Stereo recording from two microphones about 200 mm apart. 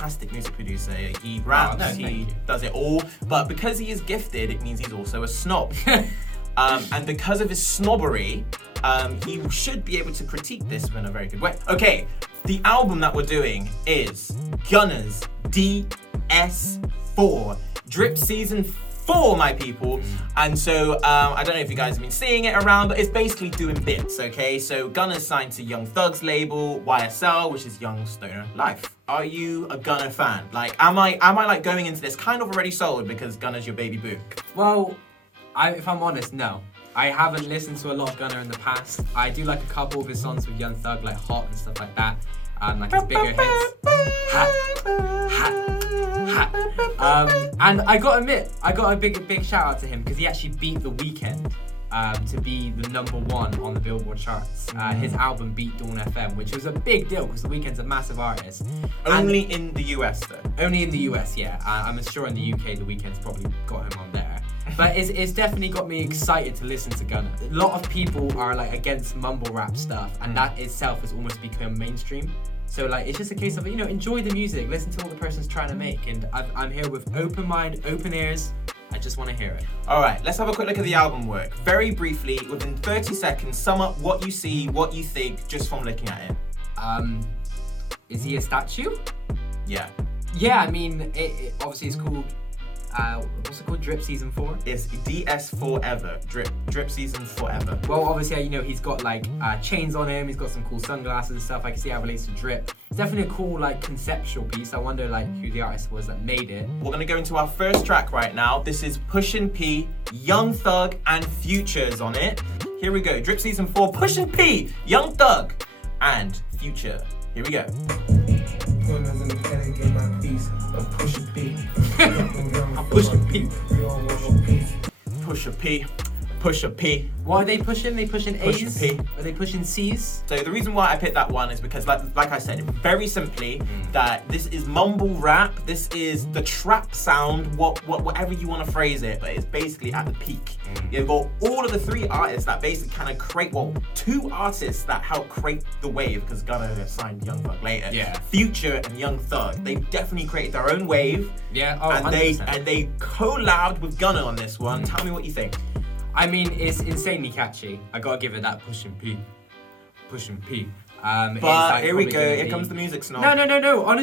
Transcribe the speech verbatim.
fantastic music producer. He raps, oh, no, he does it all. But because he is gifted, it means he's also a snob. um, and because of his snobbery, um, he should be able to critique this in a very good way. Okay, the album that we're doing is Gunna's D S four. Drip Season four, my people. And so, um, I don't know if you guys have been seeing it around, but it's basically doing bits, okay? So Gunna's signed to Young Thug's label, Y S L, which is Young Stoner Life. Are you a Gunna fan? Like, am I, am I like going into this kind of already sold because Gunna's your baby boo? Well, I, if I'm honest, no. I haven't listened to a lot of Gunna in the past. I do like a couple of his songs with Young Thug, like Hot and stuff like that. Um, like his bigger hits. Hat, hat, hat. Um, and I gotta admit, I got a big, big shout out to him because he actually beat The Weeknd um, to be the number one on the Billboard charts. Uh, mm. His album beat Dawn F M, which was a big deal because The Weeknd's a massive artist. Only and in the U S though. Only in the U S, yeah. Uh, I'm sure in the U K, The Weeknd's probably got him on there. But it's, it's definitely got me excited to listen to Gunna. A lot of people are like against mumble rap stuff, and that itself has almost become mainstream. So like, it's just a case of, you know, enjoy the music, listen to what the person's trying to make, and I've, I'm here with open mind, open ears. I just want to hear it. All right, let's have a quick look at the album work. Very briefly, within thirty seconds, sum up what you see, what you think, just from looking at it. Um, is he a statue? Yeah. Yeah, I mean, it, it obviously it's called, Uh, what's it called? Drip Season four? It's D S Forever. Drip. Drip Season Forever. Well, obviously, you know, he's got like uh, chains on him. He's got some cool sunglasses and stuff. I can see how it relates to Drip. It's definitely a cool like conceptual piece. I wonder like who the artist was that made it. We're gonna go into our first track right now. This is Pushin P, Young Thug, and Future's on it. Here we go. Drip Season four, Pushin P, Young Thug, and Future. Here we go. Pusha P. Pusha P. Pusha P. What are they pushing? They pushing A's? Pusha P. Are they pushing C's? So the reason why I picked that one is because, like, like I said, very simply, mm. that this is mumble rap. This is the trap sound, what, what, whatever you want to phrase it, but it's basically at the peak. Mm. You've got all of the three artists that basically kind of create, well, two artists that help create the wave, because Gunna signed Young Thug later. Yeah. Future and Young Thug, they definitely created their own wave. Yeah. Oh, and one hundred percent. they and they collabed with Gunna on this one. Mm. Tell me what you think. I mean, it's insanely catchy. I gotta give it that Pushin P. Pushin P. Um, but like here we go. Here comes the music snob. No, no, no, no. Honestly.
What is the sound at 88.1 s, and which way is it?
Speech, 10° right (ahead or behind).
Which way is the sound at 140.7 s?
Centre (ahead or behind).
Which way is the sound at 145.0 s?
5° left (ahead or behind).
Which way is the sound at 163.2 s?
15° right (ahead or behind).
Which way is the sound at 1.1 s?
5° left (ahead or behind).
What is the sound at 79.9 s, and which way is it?
Speech, 5° left (ahead or behind).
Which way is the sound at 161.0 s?
15° right (ahead or behind).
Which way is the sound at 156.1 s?
15° right (ahead or behind).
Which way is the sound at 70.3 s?
15° right (ahead or behind).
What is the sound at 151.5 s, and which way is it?
Speech, 15° right (ahead or behind).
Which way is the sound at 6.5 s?
5° left (ahead or behind).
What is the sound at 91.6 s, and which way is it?
Speech, 5° right (ahead or behind).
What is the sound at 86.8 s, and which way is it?
Speech, 10° right (ahead or behind).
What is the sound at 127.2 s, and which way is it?
A man's voice, 15° right (ahead or behind).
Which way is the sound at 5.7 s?
15° right (ahead or behind).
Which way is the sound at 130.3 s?
5° left (ahead or behind).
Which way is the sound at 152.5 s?
10° left (ahead or behind).